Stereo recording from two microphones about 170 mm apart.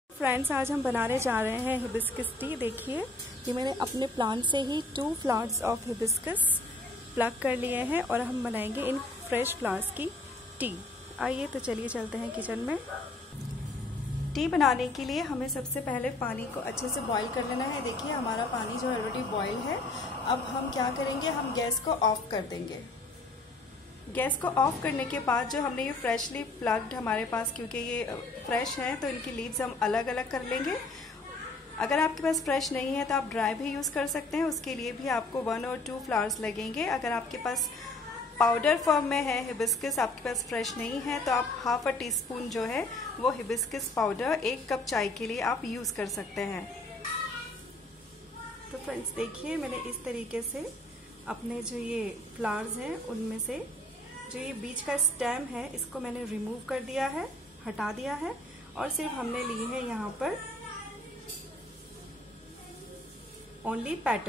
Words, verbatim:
Friends, आज हम बनाने जा रहे हैं हिबिस्कस टी। देखिए, ये मैंने अपने प्लांट से ही to flowers of hibiscus plug कर लिए हैं और हम बनाएंगे इन फ्रेश फ्लावर्स की टी। आइए तो चलिए चलते हैं किचन में। टी बनाने के लिए हमें सबसे पहले पानी को अच्छे से बॉईल कर लेना है। देखिए, हमारा पानी जो ऑलरेडी बॉईल है। अब हम क्या करेंगे, हम गैस को ऑफ कर देंगे। गैस को ऑफ करने के बाद जो हमने ये फ्रेशली प्लग्ड हमारे पास, क्योंकि ये फ्रेश हैं तो इनकी लीव्स हम अलग अलग कर लेंगे। अगर आपके पास फ्रेश नहीं है तो आप ड्राई भी यूज़ कर सकते हैं, उसके लिए भी आपको वन और टू फ्लावर्स लगेंगे। अगर आपके पास पाउडर फॉर्म में है हिबिस्कस, आपके पास फ्रेश नहीं है, तो आप हाफ अ टी स्पून जो है वो हिबिस्कस पाउडर एक कप चाय के लिए आप यूज़ कर सकते हैं। तो फ्रेंड्स देखिए, मैंने इस तरीके से अपने जो ये फ्लावर्स हैं उनमें से जो ये बीच का स्टेम है इसको मैंने रिमूव कर दिया है, हटा दिया है, और सिर्फ हमने लिए हैं यहाँ पर ओनली पैटर्न।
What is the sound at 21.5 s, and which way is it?
A woman's voice, 25° left (ahead or behind).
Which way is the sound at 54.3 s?
5° right (ahead or behind).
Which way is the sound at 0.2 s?
10° right (ahead or behind).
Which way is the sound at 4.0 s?
25° right (ahead or behind).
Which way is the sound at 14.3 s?
Centre (ahead or behind).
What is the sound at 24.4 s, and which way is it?
A woman's voice, 20° left (ahead or behind).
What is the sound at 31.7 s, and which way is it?
A woman's voice, 5° left (ahead or behind).